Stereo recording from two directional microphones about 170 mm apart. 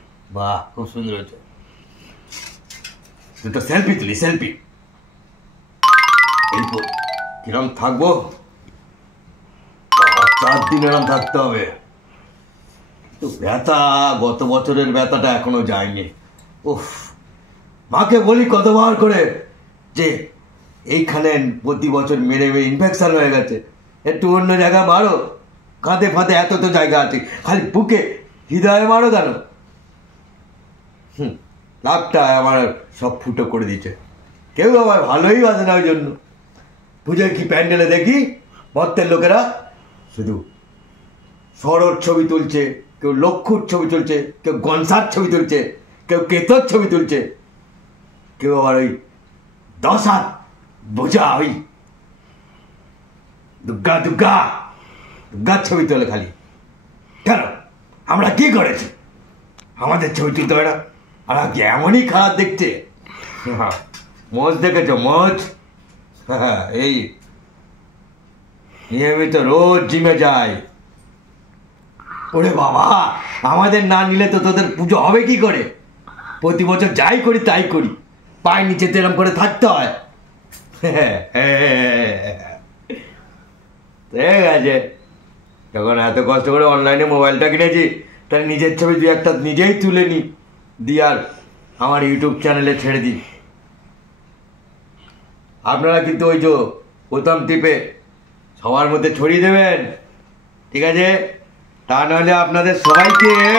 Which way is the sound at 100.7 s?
5° right (ahead or behind).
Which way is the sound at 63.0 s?
5° left (ahead or behind).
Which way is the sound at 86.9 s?
15° right (ahead or behind).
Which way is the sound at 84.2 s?
10° right (ahead or behind).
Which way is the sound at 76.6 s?
20° right (ahead or behind).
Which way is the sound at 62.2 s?
15° right (ahead or behind).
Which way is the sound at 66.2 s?
20° right (ahead or behind).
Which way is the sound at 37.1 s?
15° right (ahead or behind).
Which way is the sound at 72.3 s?
20° right (ahead or behind).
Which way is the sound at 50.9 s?
15° right (ahead or behind).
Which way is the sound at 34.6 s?
20° right (ahead or behind).